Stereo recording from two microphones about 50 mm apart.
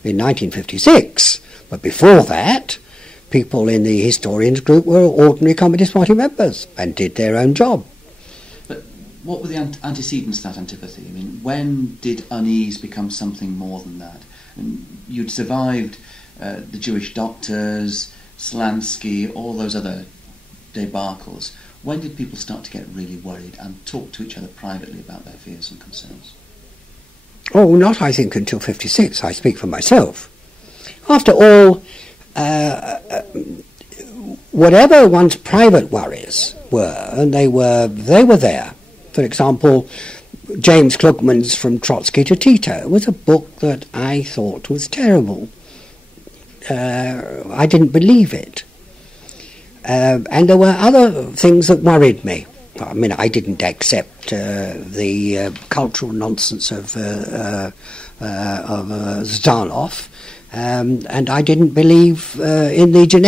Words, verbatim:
in nineteen fifty-six. But before that, people in the historians group were ordinary Communist Party members and did their own job. But what were the ant antecedents to that antipathy? I mean, when did unease become something more than that? And you'd survived uh, the Jewish doctors, Slansky, all those other debacles. When did people start to get really worried and talk to each other privately about their fears and concerns? Oh, not, I think, until fifty-six. I speak for myself. After all, uh, whatever one's private worries were, and they were, they were there. For example, James Klugman's From Trotsky to Tito was a book that I thought was terrible. Uh, I didn't believe it. Uh, and there were other things that worried me. I mean, I didn't accept uh, the uh, cultural nonsense of, uh, uh, uh, of uh, Zdanov, um, and I didn't believe uh, in the genetic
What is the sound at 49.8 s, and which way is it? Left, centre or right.
Speech, centre.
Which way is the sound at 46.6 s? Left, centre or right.
Centre.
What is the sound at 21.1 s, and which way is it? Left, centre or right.
Speech, centre.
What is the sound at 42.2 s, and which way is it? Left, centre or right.
Speech, centre.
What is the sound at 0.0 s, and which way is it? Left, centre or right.
Speech, left.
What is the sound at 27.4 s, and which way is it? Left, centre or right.
Speech, centre.